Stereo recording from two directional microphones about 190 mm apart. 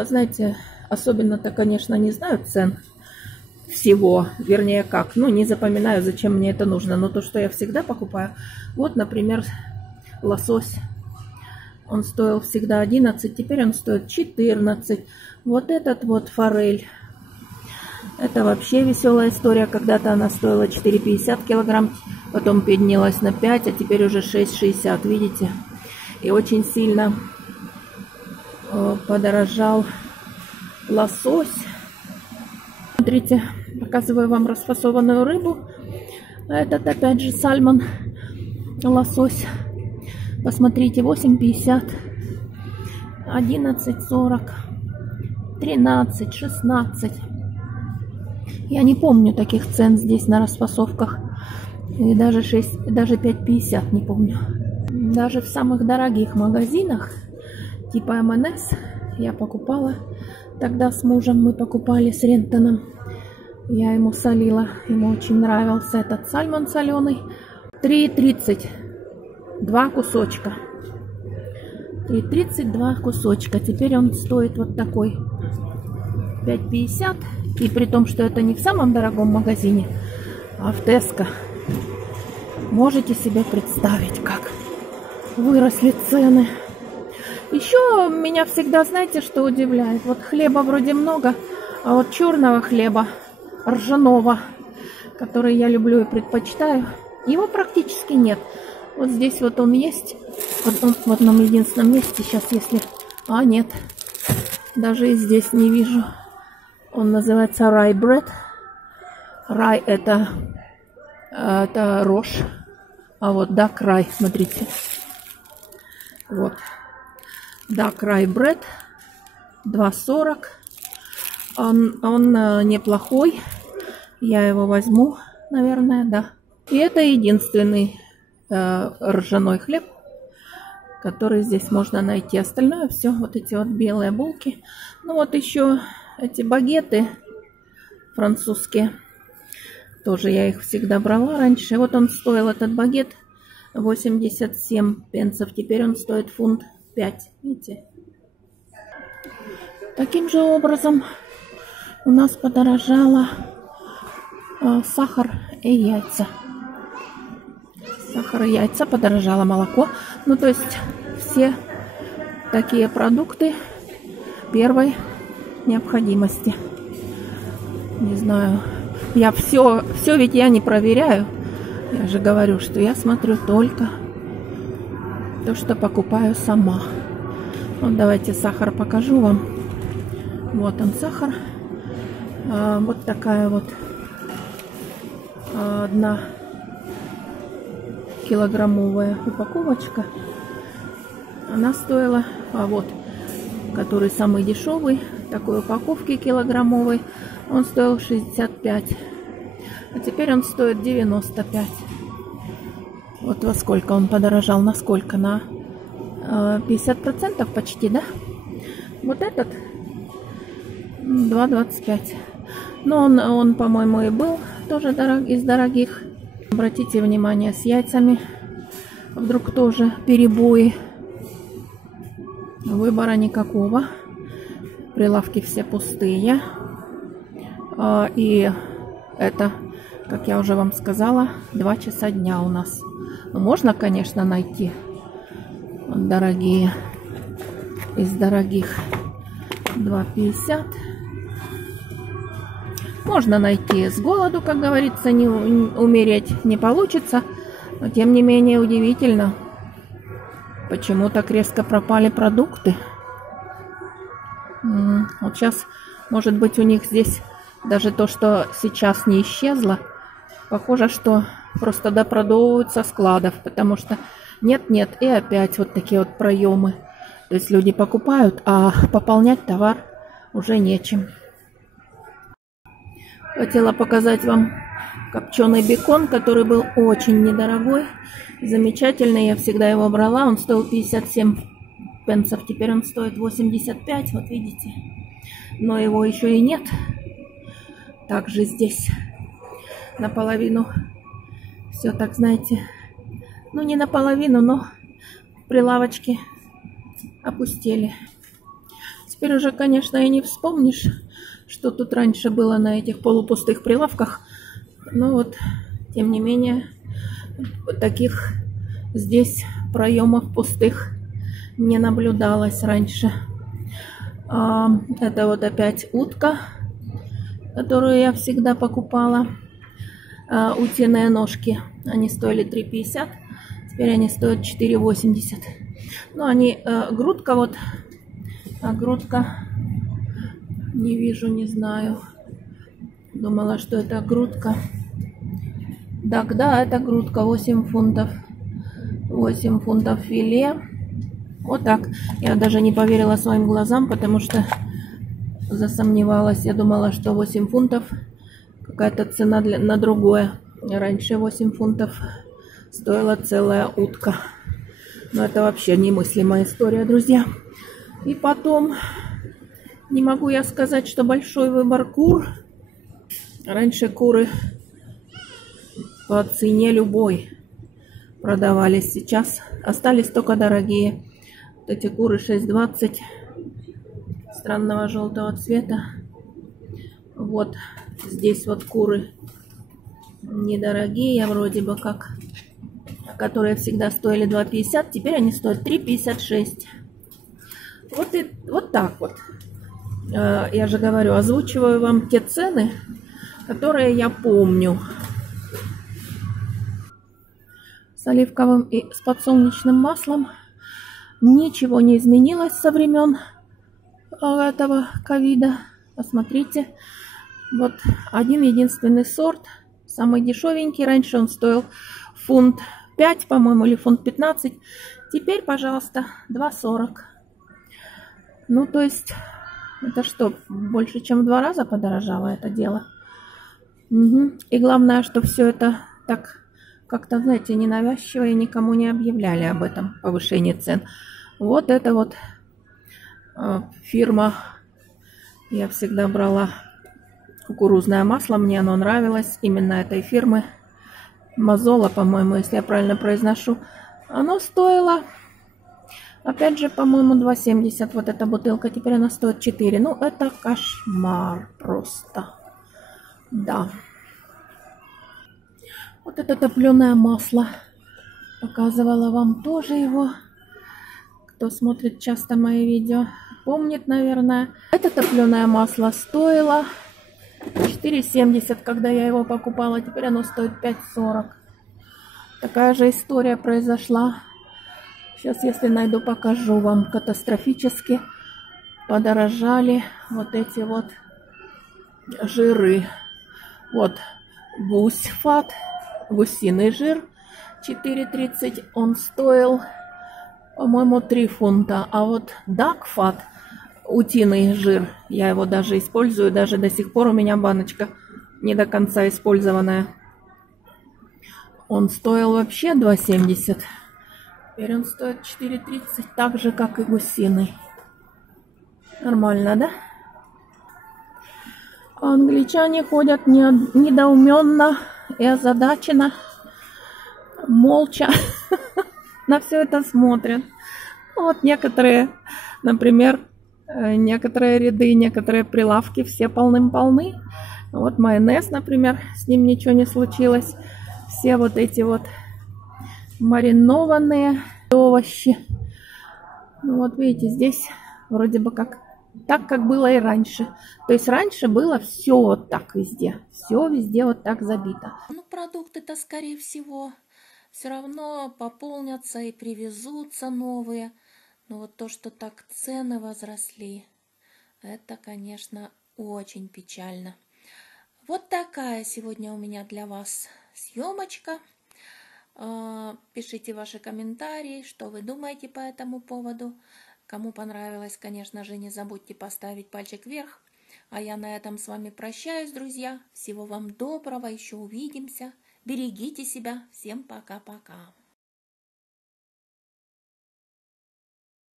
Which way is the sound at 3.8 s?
5° left (ahead or behind).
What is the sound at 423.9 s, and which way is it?
Speech, 20° left (ahead or behind).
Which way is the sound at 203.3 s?
20° right (ahead or behind).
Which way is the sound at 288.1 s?
Centre (ahead or behind).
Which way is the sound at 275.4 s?
10° right (ahead or behind).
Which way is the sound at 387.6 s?
10° right (ahead or behind).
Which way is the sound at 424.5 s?
Centre (ahead or behind).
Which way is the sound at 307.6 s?
10° right (ahead or behind).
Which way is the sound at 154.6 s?
5° right (ahead or behind).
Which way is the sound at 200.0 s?
Centre (ahead or behind).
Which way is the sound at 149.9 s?
Centre (ahead or behind).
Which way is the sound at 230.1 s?
15° right (ahead or behind).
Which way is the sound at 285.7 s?
10° left (ahead or behind).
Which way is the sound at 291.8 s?
5° right (ahead or behind).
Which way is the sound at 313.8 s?
10° left (ahead or behind).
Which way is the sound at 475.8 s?
15° left (ahead or behind).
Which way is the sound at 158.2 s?
5° right (ahead or behind).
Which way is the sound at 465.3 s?
Centre (ahead or behind).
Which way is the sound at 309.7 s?
15° right (ahead or behind).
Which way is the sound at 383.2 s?
5° left (ahead or behind).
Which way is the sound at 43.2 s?
5° left (ahead or behind).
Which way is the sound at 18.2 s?
10° left (ahead or behind).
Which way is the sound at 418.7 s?
10° left (ahead or behind).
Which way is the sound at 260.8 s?
20° right (ahead or behind).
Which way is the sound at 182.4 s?
10° left (ahead or behind).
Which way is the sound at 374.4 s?
5° right (ahead or behind).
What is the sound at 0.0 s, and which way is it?
A woman's voice, 20° left (ahead or behind).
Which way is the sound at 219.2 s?
10° left (ahead or behind).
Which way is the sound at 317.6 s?
Centre (ahead or behind).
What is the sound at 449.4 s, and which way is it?
Speech, 10° right (ahead or behind).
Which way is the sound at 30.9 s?
10° left (ahead or behind).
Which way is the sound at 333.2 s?
Centre (ahead or behind).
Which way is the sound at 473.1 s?
5° left (ahead or behind).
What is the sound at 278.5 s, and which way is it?
Speech, 10° right (ahead or behind).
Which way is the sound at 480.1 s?
10° left (ahead or behind).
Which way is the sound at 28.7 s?
Centre (ahead or behind).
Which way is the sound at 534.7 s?
10° right (ahead or behind).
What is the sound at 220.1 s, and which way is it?
Speech, 5° right (ahead or behind).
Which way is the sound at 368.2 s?
10° right (ahead or behind).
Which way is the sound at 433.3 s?
Centre (ahead or behind).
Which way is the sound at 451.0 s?
10° left (ahead or behind).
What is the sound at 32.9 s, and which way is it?
A woman's voice, 5° right (ahead or behind).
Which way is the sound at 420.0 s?
5° left (ahead or behind).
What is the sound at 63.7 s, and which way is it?
A woman's voice, 10° left (ahead or behind).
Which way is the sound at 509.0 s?
10° right (ahead or behind).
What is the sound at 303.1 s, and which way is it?
Speech, 10° right (ahead or behind).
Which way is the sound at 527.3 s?
10° right (ahead or behind).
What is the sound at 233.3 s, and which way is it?
Speech, 5° right (ahead or behind).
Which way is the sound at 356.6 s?
Centre (ahead or behind).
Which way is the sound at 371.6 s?
10° left (ahead or behind).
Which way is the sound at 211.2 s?
5° right (ahead or behind).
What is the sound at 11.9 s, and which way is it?
Speech, 5° left (ahead or behind).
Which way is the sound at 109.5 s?
10° left (ahead or behind).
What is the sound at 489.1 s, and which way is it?
Speech, centre (ahead or behind).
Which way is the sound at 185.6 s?
10° left (ahead or behind).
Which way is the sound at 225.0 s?
15° right (ahead or behind).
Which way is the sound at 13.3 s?
Centre (ahead or behind).